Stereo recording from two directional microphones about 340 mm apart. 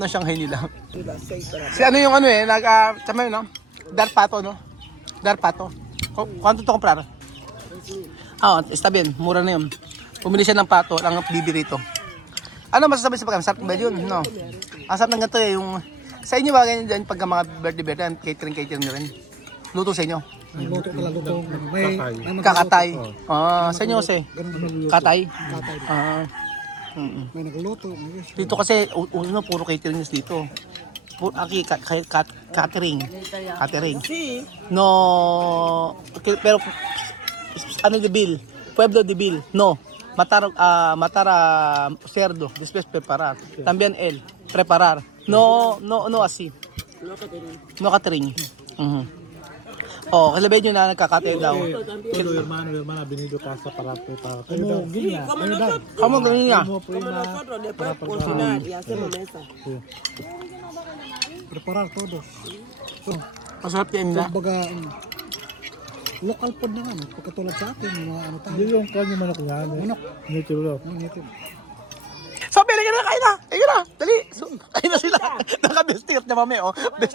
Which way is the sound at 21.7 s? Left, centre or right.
Right.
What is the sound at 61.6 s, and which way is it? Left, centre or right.
Speech, right.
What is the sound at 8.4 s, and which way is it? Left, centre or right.
Speech, centre.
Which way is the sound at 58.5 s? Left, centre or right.
Centre.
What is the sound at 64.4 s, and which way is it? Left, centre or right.
Speech, right.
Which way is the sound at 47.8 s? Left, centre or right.
Right.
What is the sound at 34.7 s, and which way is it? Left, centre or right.
Speech, right.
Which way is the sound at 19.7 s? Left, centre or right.
Centre.